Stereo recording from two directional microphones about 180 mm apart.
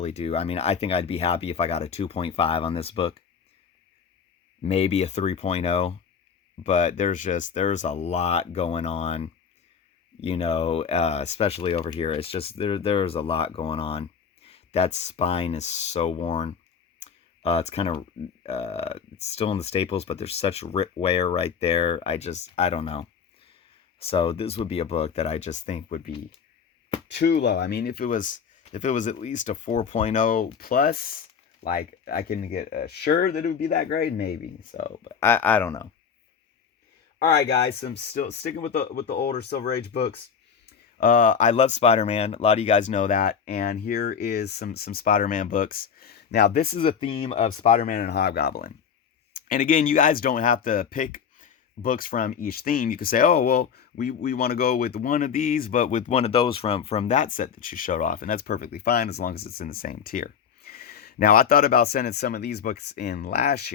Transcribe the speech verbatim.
really do. I mean, I think I'd be happy if I got a two point five on this book. Maybe a three point oh. But there's just, there's a lot going on, you know, uh, especially over here. It's just, there, there's a lot going on. That spine is so worn. Uh, it's kind of, uh, it's still in the staples, but there's such rip wear right there. I just, I don't know. So this would be a book that I just think would be too low. I mean, if it was, if it was at least a four point oh plus, like I can get assured that it would be that great, maybe. So, but I, I don't know. All right, guys. So I'm still sticking with the with the older Silver Age books. Uh, I love Spider-Man. A lot of you guys know that. And here is some some Spider-Man books. Now, this is a theme of Spider-Man and Hobgoblin. And again, you guys don't have to pick books from each theme. You can say, oh, well, we, we want to go with one of these, but with one of those from, from that set that you showed off. And that's perfectly fine as long as it's in the same tier. Now, I thought about sending some of these books in last year.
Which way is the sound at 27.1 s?
70° left (ahead or behind).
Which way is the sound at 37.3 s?
65° left (ahead or behind).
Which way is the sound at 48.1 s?
65° left (ahead or behind).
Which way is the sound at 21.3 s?
35° left (ahead or behind).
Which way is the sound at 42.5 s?
40° left (ahead or behind).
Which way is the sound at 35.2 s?
10° left (ahead or behind).